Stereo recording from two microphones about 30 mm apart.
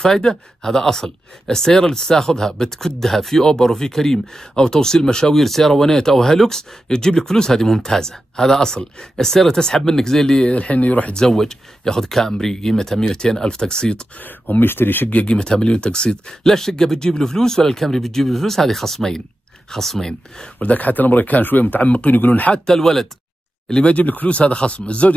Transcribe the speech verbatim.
فائدة، هذا أصل. السيارة اللي تاخذها بتكدها في أوبر وفي كريم أو توصيل مشاوير سيارة ونيت أو هالوكس تجيب لك فلوس، هذه ممتازة، هذا أصل. السيارة تسحب منك زي اللي الحين يروح يتزوج ياخذ كامري قيمتها مئتين ألف تقسيط، هم يشتري شقة قيمتها مليون تقسيط، لا الشقة بتجيب له فلوس ولا الكامري بتجيب له فلوس، هذه خصمين خصمين. ولذلك حتى الأمريكان شوية متعمقين يقولون حتى الولد اللي ما يجيب لك فلوس هذا خصم. الزوج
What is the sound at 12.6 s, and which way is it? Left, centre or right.
Speech, centre.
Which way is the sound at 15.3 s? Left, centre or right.
Left.